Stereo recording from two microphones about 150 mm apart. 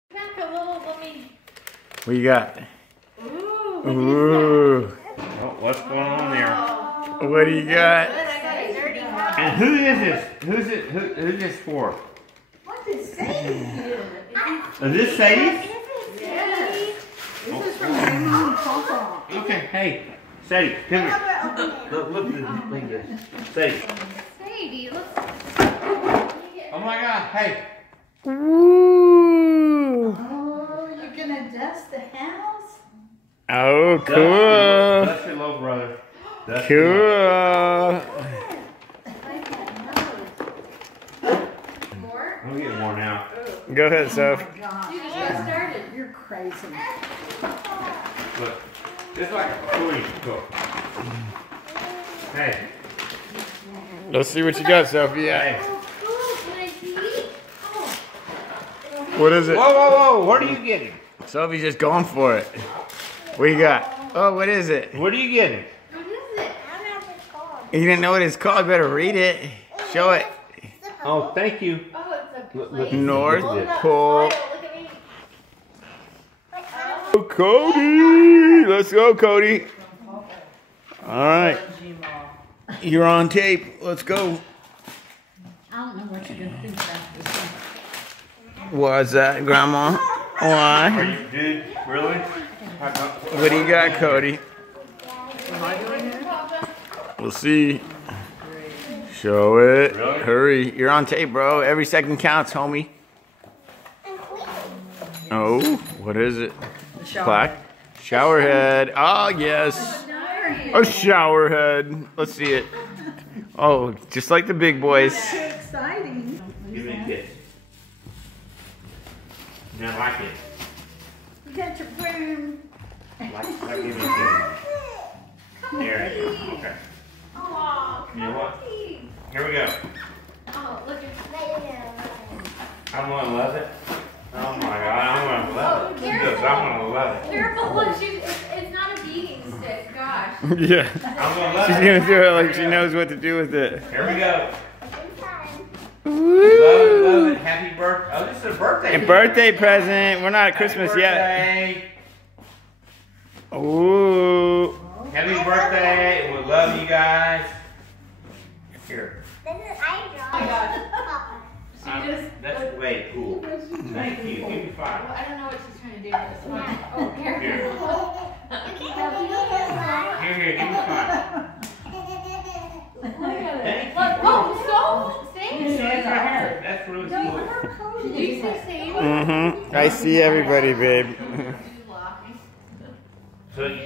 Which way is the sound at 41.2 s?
30° left (ahead or behind).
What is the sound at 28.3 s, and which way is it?
Howl, 5° left (ahead or behind).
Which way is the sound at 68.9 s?
5° left (ahead or behind).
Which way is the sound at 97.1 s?
5° left (ahead or behind).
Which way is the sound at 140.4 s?
10° right (ahead or behind).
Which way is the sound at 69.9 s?
5° left (ahead or behind).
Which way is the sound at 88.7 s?
5° right (ahead or behind).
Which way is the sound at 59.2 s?
5° left (ahead or behind).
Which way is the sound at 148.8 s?
10° right (ahead or behind).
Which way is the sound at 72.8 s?
Centre (ahead or behind).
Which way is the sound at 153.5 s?
5° right (ahead or behind).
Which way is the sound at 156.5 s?
20° right (ahead or behind).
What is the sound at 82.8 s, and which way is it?
Speech, centre (ahead or behind).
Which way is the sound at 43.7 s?
15° left (ahead or behind).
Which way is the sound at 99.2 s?
Centre (ahead or behind).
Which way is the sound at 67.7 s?
Centre (ahead or behind).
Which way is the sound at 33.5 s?
5° left (ahead or behind).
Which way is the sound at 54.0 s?
5° left (ahead or behind).